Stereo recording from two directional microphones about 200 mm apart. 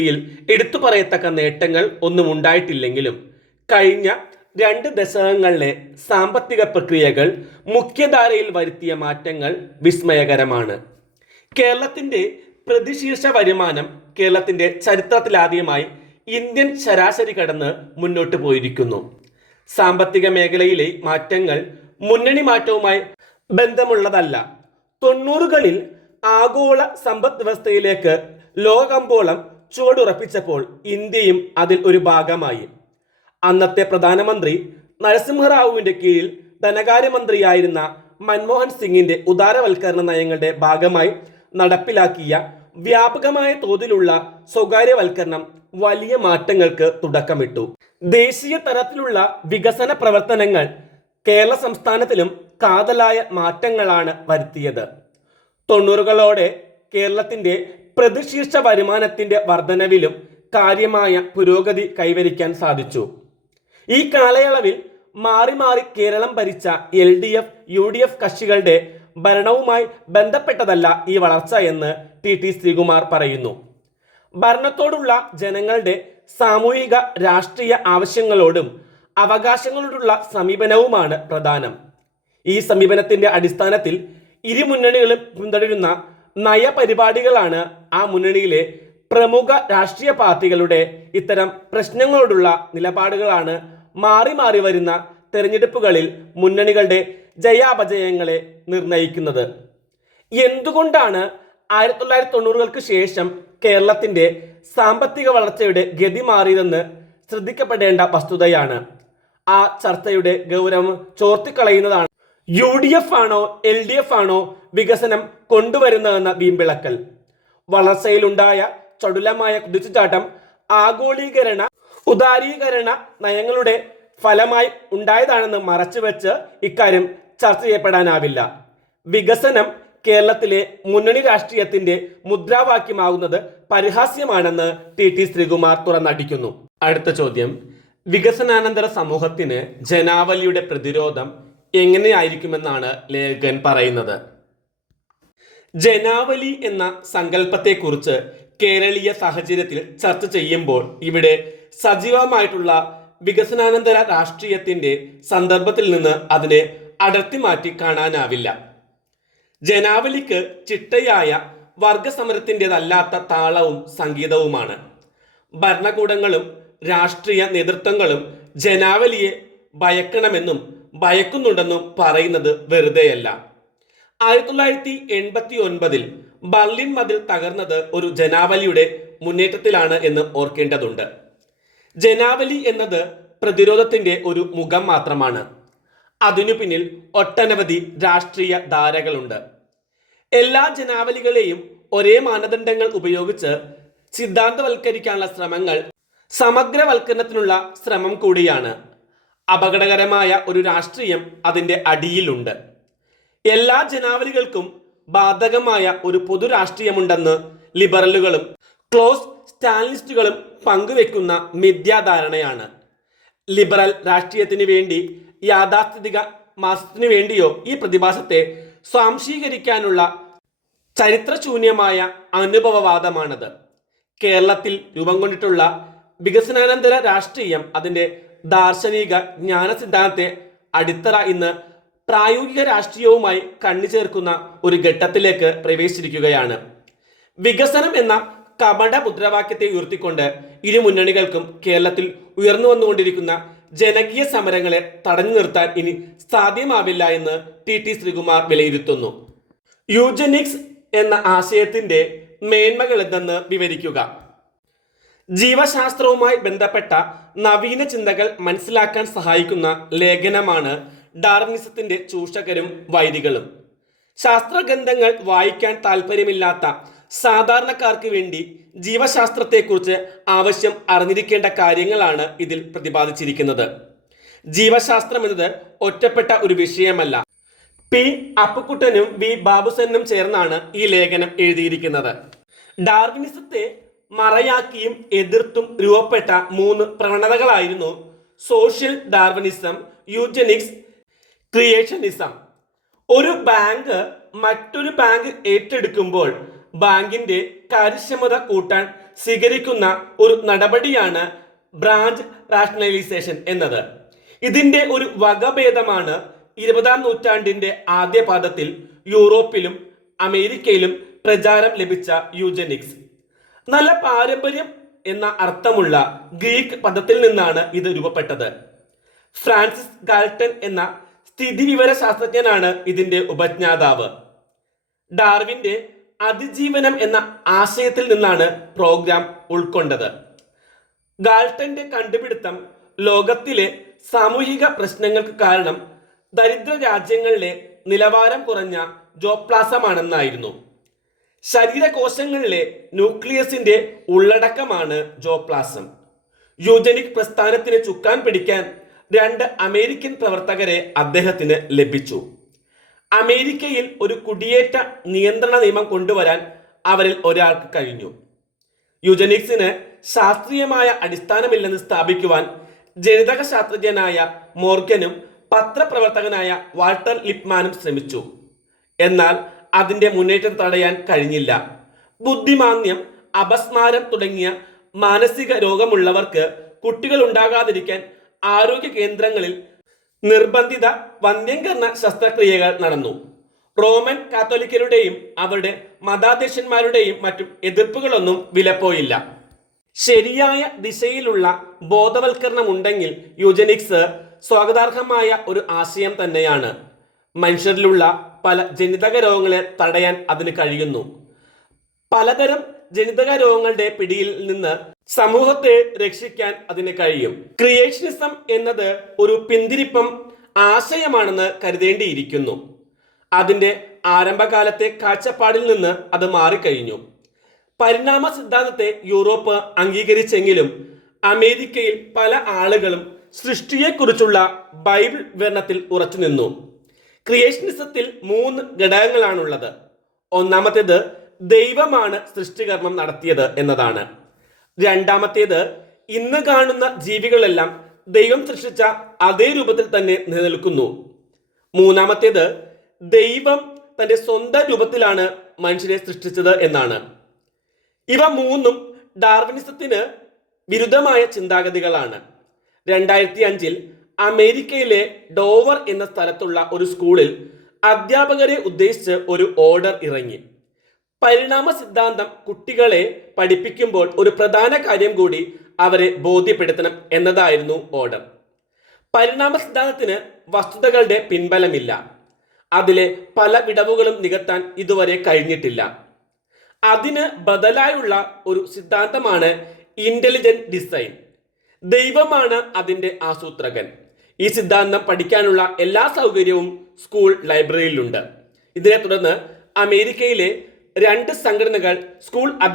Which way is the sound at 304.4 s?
25° left (ahead or behind).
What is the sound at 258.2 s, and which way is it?
A man's voice, 30° left (ahead or behind).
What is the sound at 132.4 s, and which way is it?
Speech, 15° left (ahead or behind).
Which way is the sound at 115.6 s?
15° left (ahead or behind).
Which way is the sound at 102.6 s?
15° left (ahead or behind).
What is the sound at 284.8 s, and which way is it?
Speech, 25° left (ahead or behind).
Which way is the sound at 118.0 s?
15° left (ahead or behind).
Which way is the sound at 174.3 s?
30° left (ahead or behind).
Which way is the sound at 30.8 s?
20° left (ahead or behind).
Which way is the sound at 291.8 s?
25° left (ahead or behind).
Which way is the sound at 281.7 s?
25° left (ahead or behind).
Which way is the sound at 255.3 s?
25° left (ahead or behind).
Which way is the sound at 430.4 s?
25° left (ahead or behind).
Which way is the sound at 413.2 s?
25° left (ahead or behind).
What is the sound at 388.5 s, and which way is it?
Speech, 25° left (ahead or behind).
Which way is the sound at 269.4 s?
25° left (ahead or behind).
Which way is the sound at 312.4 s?
25° left (ahead or behind).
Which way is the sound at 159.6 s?
30° left (ahead or behind).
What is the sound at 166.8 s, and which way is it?
A man's voice, 30° left (ahead or behind).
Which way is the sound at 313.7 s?
25° left (ahead or behind).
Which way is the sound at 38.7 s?
20° left (ahead or behind).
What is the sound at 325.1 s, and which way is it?
Speech, 25° left (ahead or behind).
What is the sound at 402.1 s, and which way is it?
Speech, 25° left (ahead or behind).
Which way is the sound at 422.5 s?
30° left (ahead or behind).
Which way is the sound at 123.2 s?
15° left (ahead or behind).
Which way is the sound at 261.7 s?
25° left (ahead or behind).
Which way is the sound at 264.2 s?
30° left (ahead or behind).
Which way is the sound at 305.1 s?
25° left (ahead or behind).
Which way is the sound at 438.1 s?
25° left (ahead or behind).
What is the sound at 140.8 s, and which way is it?
Speech, 20° left (ahead or behind).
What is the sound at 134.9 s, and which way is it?
A man's voice, 20° left (ahead or behind).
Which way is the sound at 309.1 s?
25° left (ahead or behind).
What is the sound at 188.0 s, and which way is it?
A woman's voice, 25° left (ahead or behind).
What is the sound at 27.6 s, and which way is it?
A man's voice, 20° left (ahead or behind).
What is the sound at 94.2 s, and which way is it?
Speech, 10° left (ahead or behind).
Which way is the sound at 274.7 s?
30° left (ahead or behind).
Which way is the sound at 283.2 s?
25° left (ahead or behind).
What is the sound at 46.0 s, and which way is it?
A man's voice, 15° left (ahead or behind).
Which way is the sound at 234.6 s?
25° left (ahead or behind).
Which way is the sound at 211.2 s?
20° left (ahead or behind).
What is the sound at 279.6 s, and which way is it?
A man's voice, 25° left (ahead or behind).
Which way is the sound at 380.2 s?
30° left (ahead or behind).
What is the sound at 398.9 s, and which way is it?
Speech, 25° left (ahead or behind).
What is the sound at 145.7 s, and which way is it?
Speech, 30° left (ahead or behind).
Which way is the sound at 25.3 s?
20° left (ahead or behind).